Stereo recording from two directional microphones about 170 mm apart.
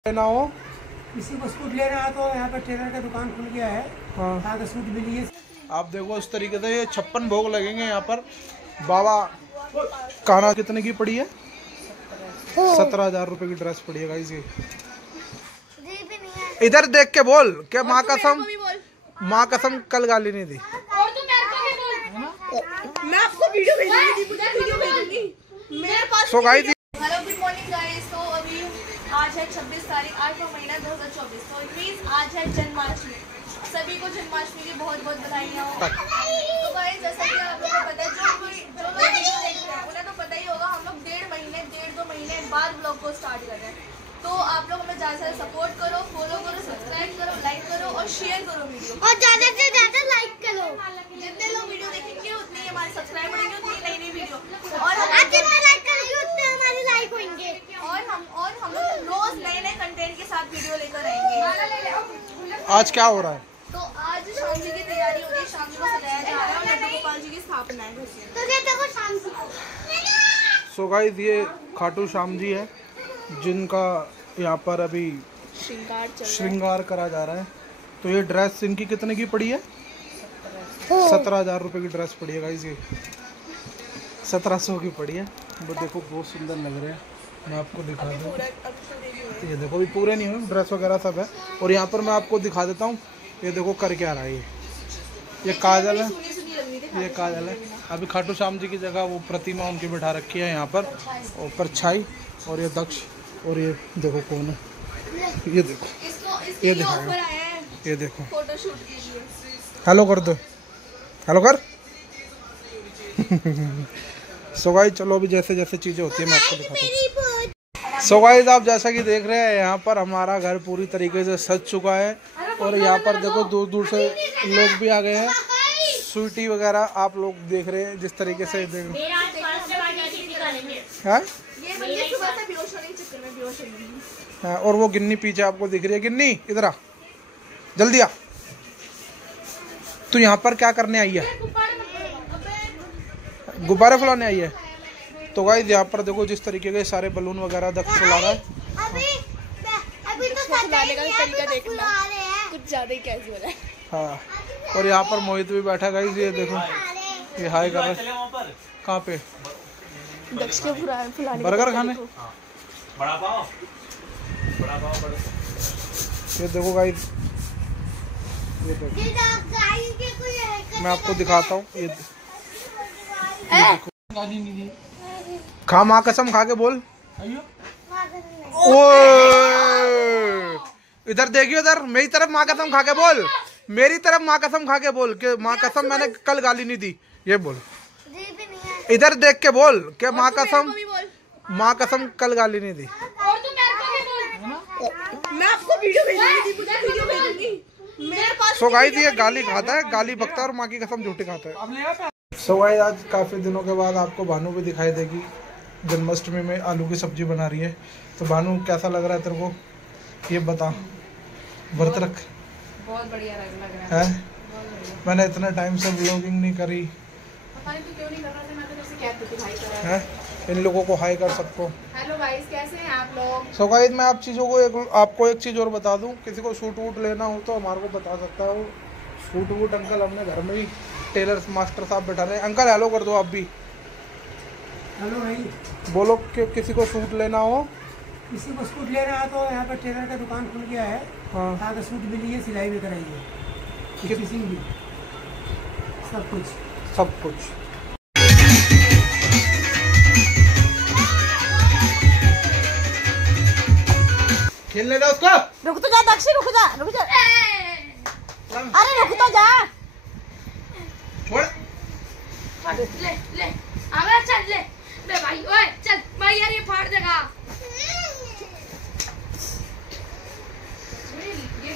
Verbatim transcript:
लेना हो किसी को सूट लेना है तो यहाँ पे टेलर का दुकान खुल गया है। हाँ, यहाँ का सूट भी लिए। आप देखो इस तरीके से ये छप्पन भोग लगेंगे यहाँ पर। बाबा काना कितने की पड़ी है? सत्रह हजार रुपए की ड्रेस पड़ी है गाइस ये। इधर देख के बोल क्या माँ कसम, माँ कसम कल गाली नहीं दी। So guys hello good morning guys. तो अभी आज है छब्बीस तारीख आठवां महीना दो हज़ार चौबीस। तो प्लीज आज है जन्माष्टमी। सभी को जन्माष्टमी की बहुत बहुत बधाइयाँ हो। तो गाइस जैसा कि आप लोगों को पता है, जो कोई जो लोग वीडियो देखते हैं उन्हें तो पता ही होगा, हम लोग डेढ़ महीने डेढ़ दो महीने बाद ब्लॉग को स्टार्ट कर रहे हैं। तो आप लोग हमें ज़्यादा से सपोर्ट करो, फॉलो करो, सब्सक्राइब करो, लाइक करो और शेयर करो वीडियो, और ज़्यादा से ज़्यादा लाइक करो। जितने लोग वीडियो देखेंगे उतनी हमारे सब्सक्राइब बढ़ेंगे, उतनी नई नई वीडियो और जितने लाइक करेंगे उतने हमारे लाइक होंगे। और हम और हम लोग रोज नए नए कंटेंट के साथ वीडियो लेकर आएंगे। आज क्या हो रहा है? तो आज शाम जी की तैयारी हो रही है, शाम जी को सजाया जा रहा है और लड्डू गोपाल जी की स्थापना है। तो ये देखो शाम जी। सो गाइस ये खाटू श्याम जी है जिनका यहाँ पर अभी श्रृंगार श्रृंगार करा जा रहा है। तो ये ड्रेस इनकी कितने की पड़ी है? सत्रह हजार रुपए की ड्रेस पड़ी है गाइस ये। सत्रह सौ की पड़ी है। वो देखो बहुत सुंदर लग रहे हैं, मैं आपको दिखा दूँ। ये देखो अभी पूरे नहीं हुए, ड्रेस वगैरह सब है। और यहाँ पर मैं आपको दिखा देता हूँ, ये देखो कर क्या रहा है ये ये काजल है, ये काजल है। अभी खाटू श्याम जी की जगह वो प्रतिमा उनकी बिठा रखी है यहाँ पर, और परछाई। और ये दक्ष, और ये देखो कौन है, ये देखो ये दिखाएगा, ये देखो हेलो कर दो, हेलो कर। सो गाइस चलो अभी जैसे जैसे चीजें होती है मैं आपको दिखाता हूँ। सो गाइस आप जैसा कि देख रहे हैं यहाँ पर हमारा घर पूरी तरीके से सज चुका है। और यहाँ पर देखो दूर दूर से लोग भी आ गए हैं। स्वीटी वगैरह आप लोग देख रहे हैं जिस तरीके से देख रहे हैं। हाँ, और वो गिन्नी पीछे आपको दिख रही है। गिन्नी इधर आ, जल्दी आ। तू यहाँ पर क्या करने आई है? गुब्बारे फुलाने आई है। तो गाइस यहाँ पर देखो जिस तरीके के सारे बलून वगैरह दक्ष फुला रहा है। अभी अभी तो फुलाने का तरीका देखना कुछ ज्यादा ही कैजुअल है। हाँ, और यहाँ पर मोहित भी बैठा गाइस, ये देखो ये हाय कर रहा है। कहाँ पे? दक्ष के फुलाने बर्गर खाने। बड़ा पाव, बड़ा पाव बड़ा। ये देखो गाइस, ये देखो मैं आपको दिखाता हूँ। ये खा माँ कसम खा के बोल। इधर देखियो, इधर मेरी तरफ माँ कसम खा के बोल, मेरी तरफ माँ कसम खा के बोल कि माँ कसम मैंने कल गाली नहीं दी। ये बोल, इधर देख के बोल कि माँ कसम, माँ कसम कल गाली नहीं दी। सो गाइस ये गाली खाता है, गाली बकता है और माँ की कसम झूठी खाता है। सो गाइस आज काफी दिनों के बाद आपको भानु भी दिखाई देगी। जन्माष्टमी में आलू की सब्जी बना रही है। तो भानु कैसा लग रहा है तेरे को ये बता। व्रत रख। बहुत बढ़िया लग रहा है। मैंने इतना टाइम से व्लॉगिंग नहीं करी। पता नहीं तू क्यों नहीं कर रहा था, मैं तो तुझसे कहती थी हाय कर। हैं इन लोगों को हाय कर सबको। हेलो गाइस कैसे हैं आप लोग? सो गाइस मैं आप चीज़ों को एक आपको एक चीज़ और बता दूं, किसी को सूट वूट लेना हो तो हमारे को बता सकता है। सूट वूट अंकल हमने घर में ही टेलर मास्टर साहब बैठा रहे। अंकल हेलो कर दो आप भी। हेलो भाई। बोलो कि किसी को सूट लेना हो, किसी को सूट लेना है तो यहाँ पर टेलर का दुकान खुल गया है। हाँ, यहाँ का सूट भी लिए, सिलाई भी कराइए, स्टिचिंग भी, सब कुछ सब कुछ। खेलने दो उसको। रुक तो जा दक्षी, रुक जा रुक जा। अरे रुक तो जा, छोड़। ले ले अबे चल ले बे भाई। ओए चल भाई यार ये फाड़ देगा।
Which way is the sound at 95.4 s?
10° right (ahead or behind).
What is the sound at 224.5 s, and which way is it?
Speech, 40° left (ahead or behind).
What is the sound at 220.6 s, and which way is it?
Speech, 5° left (ahead or behind).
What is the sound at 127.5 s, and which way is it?
Speech, 25° right (ahead or behind).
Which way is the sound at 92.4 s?
10° right (ahead or behind).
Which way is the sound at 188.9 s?
Centre (ahead or behind).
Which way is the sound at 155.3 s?
Centre (ahead or behind).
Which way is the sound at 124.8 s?
50° right (ahead or behind).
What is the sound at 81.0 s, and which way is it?
Speech, centre (ahead or behind).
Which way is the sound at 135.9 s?
15° right (ahead or behind).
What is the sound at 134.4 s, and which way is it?
Speech, 25° right (ahead or behind).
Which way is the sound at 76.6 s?
20° left (ahead or behind).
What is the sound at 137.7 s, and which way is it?
Speech, 20° right (ahead or behind).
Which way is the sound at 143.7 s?
15° right (ahead or behind).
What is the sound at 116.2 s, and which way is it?
A child's voice, 30° right (ahead or behind).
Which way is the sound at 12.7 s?
Centre (ahead or behind).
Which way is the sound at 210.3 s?
10° left (ahead or behind).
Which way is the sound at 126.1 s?
15° right (ahead or behind).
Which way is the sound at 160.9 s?
15° left (ahead or behind).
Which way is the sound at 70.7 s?
5° left (ahead or behind).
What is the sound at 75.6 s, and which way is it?
Speech, 55° right (ahead or behind).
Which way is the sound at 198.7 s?
5° right (ahead or behind).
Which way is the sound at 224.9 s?
Centre (ahead or behind).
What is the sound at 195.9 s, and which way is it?
A child's voice, 55° right (ahead or behind).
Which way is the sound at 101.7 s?
20° right (ahead or behind).